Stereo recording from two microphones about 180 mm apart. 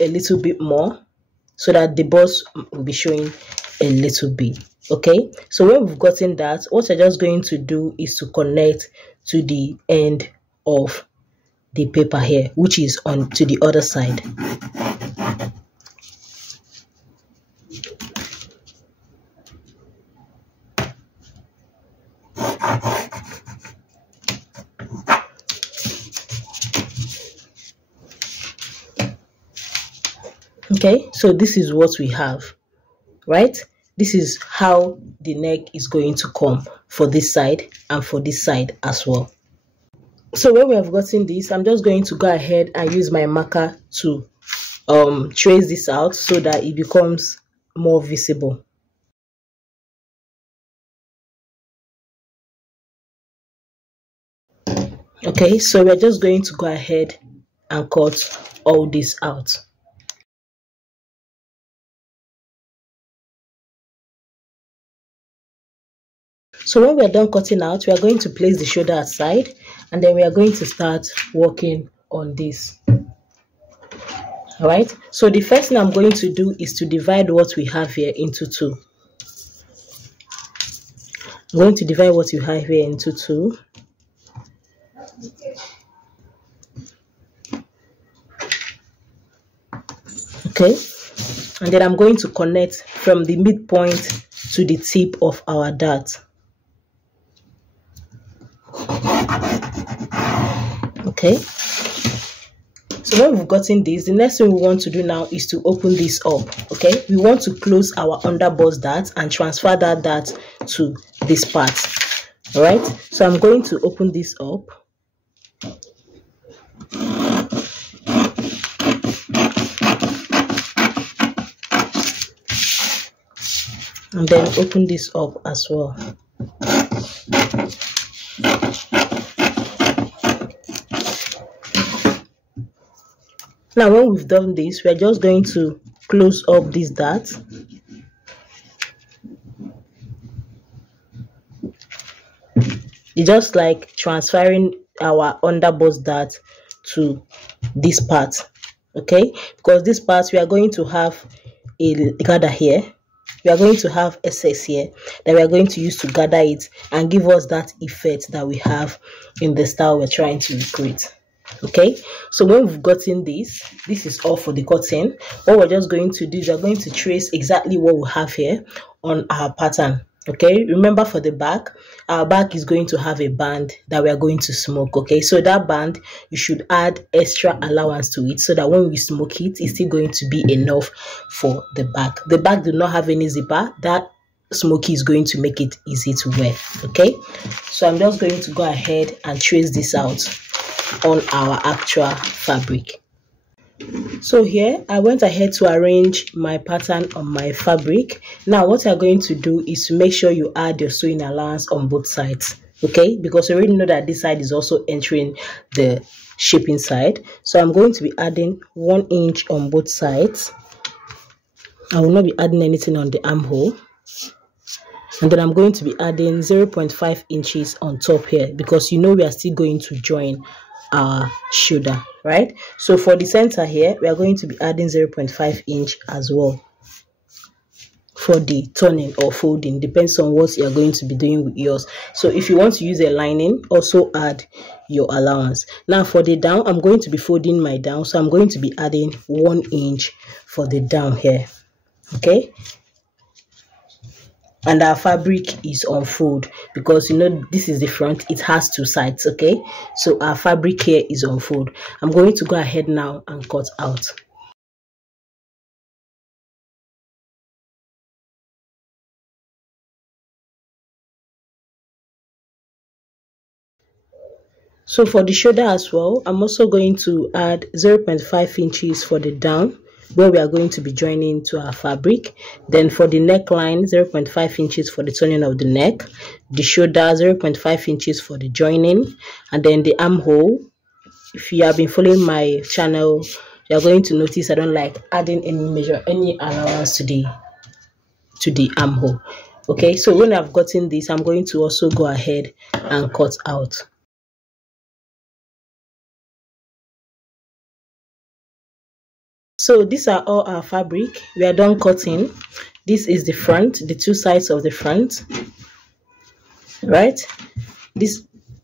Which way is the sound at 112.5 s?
5° right (ahead or behind).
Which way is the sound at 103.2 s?
5° right (ahead or behind).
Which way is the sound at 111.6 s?
15° left (ahead or behind).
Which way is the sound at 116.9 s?
10° right (ahead or behind).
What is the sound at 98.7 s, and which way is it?
Filing, 5° left (ahead or behind).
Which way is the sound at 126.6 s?
Centre (ahead or behind).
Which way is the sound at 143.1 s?
5° right (ahead or behind).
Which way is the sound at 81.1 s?
10° left (ahead or behind).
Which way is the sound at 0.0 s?
Centre (ahead or behind).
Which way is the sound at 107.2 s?
Centre (ahead or behind).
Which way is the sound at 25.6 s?
20° right (ahead or behind).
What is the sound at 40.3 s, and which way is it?
Speech, 5° right (ahead or behind).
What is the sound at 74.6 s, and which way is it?
Speech, 15° right (ahead or behind).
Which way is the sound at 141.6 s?
10° right (ahead or behind).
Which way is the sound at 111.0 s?
15° left (ahead or behind).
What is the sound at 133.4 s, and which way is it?
Speech, centre (ahead or behind).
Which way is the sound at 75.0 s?
Centre (ahead or behind).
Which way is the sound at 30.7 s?
10° right (ahead or behind).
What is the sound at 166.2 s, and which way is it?
Speech, 5° right (ahead or behind).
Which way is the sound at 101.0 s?
5° left (ahead or behind).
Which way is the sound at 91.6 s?
5° left (ahead or behind).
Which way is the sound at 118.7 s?
5° right (ahead or behind).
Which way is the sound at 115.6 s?
5° right (ahead or behind).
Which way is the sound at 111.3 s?
Centre (ahead or behind).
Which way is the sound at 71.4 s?
20° right (ahead or behind).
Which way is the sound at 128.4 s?
Centre (ahead or behind).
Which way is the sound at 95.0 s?
5° left (ahead or behind).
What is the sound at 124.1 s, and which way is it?
Speech, 5° left (ahead or behind).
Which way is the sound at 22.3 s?
15° right (ahead or behind).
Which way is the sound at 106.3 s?
15° left (ahead or behind).